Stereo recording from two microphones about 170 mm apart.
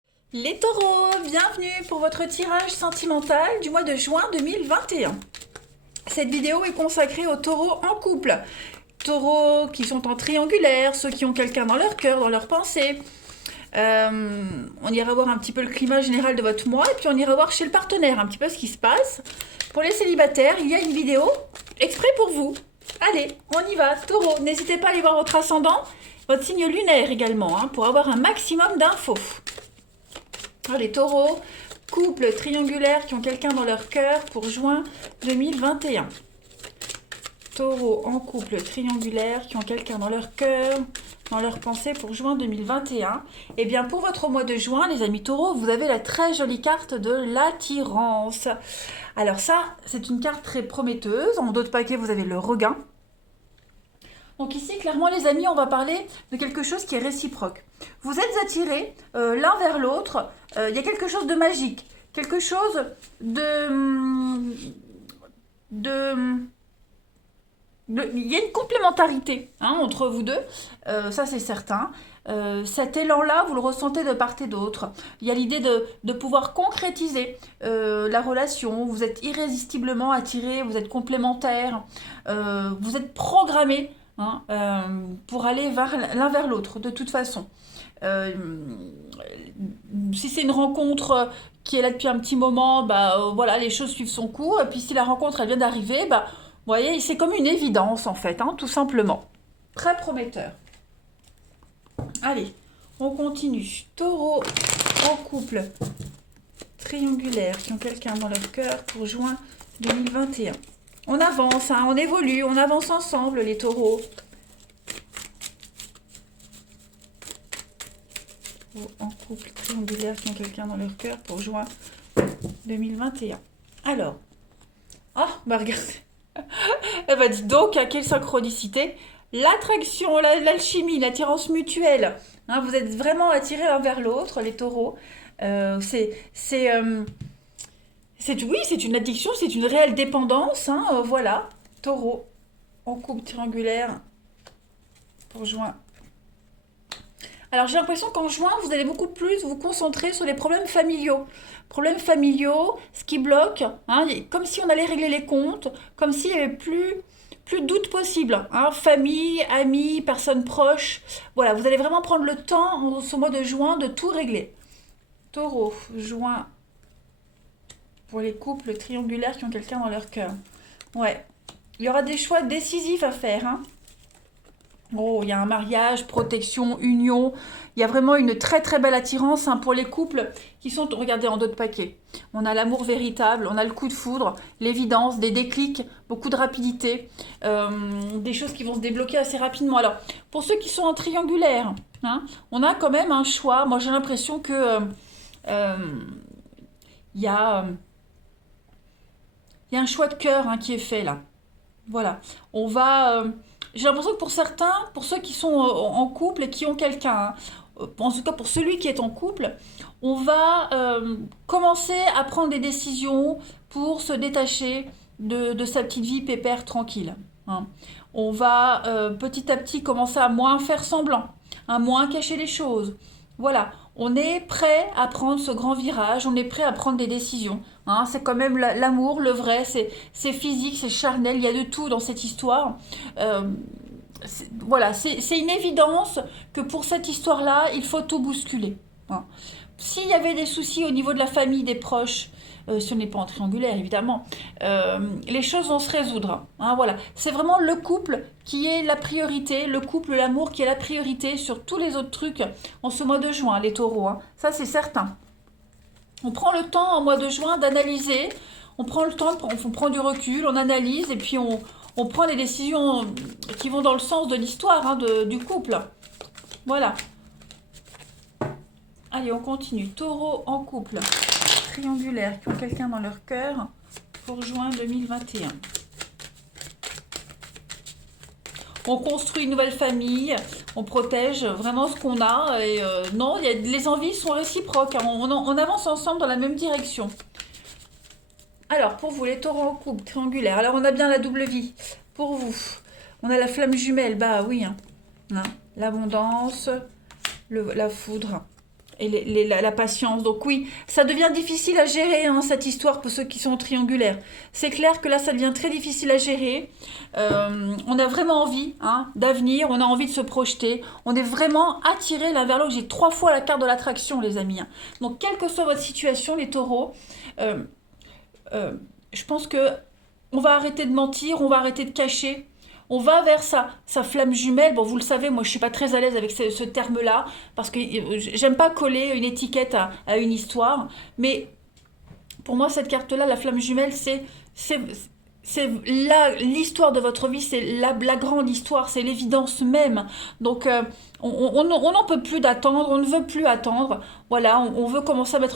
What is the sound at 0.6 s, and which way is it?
Speech, 50° right (ahead or behind).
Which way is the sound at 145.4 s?
50° right (ahead or behind).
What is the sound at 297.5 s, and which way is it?
Speech, 60° right (ahead or behind).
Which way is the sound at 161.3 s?
45° right (ahead or behind).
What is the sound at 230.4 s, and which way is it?
A woman's voice, 30° right (ahead or behind).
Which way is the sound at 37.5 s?
45° right (ahead or behind).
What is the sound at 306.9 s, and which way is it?
Speech, 30° right (ahead or behind).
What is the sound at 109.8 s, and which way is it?
A woman's voice, 45° right (ahead or behind).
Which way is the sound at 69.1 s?
30° right (ahead or behind).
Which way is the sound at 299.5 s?
40° right (ahead or behind).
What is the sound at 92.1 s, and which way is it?
Speech, 35° right (ahead or behind).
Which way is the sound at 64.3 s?
10° right (ahead or behind).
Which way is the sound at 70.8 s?
20° right (ahead or behind).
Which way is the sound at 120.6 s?
50° right (ahead or behind).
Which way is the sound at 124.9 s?
60° right (ahead or behind).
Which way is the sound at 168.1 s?
60° right (ahead or behind).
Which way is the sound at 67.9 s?
10° right (ahead or behind).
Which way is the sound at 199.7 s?
35° right (ahead or behind).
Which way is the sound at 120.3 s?
30° right (ahead or behind).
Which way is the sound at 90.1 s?
40° right (ahead or behind).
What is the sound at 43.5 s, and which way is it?
Speech, 45° right (ahead or behind).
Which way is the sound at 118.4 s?
35° right (ahead or behind).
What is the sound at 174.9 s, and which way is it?
Speech, 50° right (ahead or behind).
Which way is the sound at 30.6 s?
50° right (ahead or behind).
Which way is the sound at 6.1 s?
55° right (ahead or behind).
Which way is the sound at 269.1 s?
35° right (ahead or behind).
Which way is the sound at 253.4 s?
35° right (ahead or behind).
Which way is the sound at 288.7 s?
60° right (ahead or behind).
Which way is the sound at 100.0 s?
35° right (ahead or behind).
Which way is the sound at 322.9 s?
40° right (ahead or behind).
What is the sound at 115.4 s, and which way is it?
Typewriter, 35° right (ahead or behind).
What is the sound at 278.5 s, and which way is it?
A woman's voice, 35° right (ahead or behind).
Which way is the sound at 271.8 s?
10° right (ahead or behind).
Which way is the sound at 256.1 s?
30° right (ahead or behind).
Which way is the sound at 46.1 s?
25° right (ahead or behind).